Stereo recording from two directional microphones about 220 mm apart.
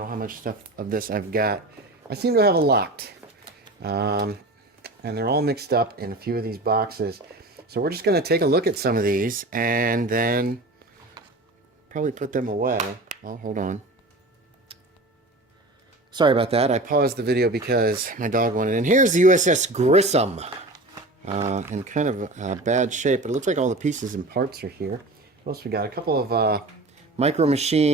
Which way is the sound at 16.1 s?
20° right (ahead or behind).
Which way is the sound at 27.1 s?
30° right (ahead or behind).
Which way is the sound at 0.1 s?
40° right (ahead or behind).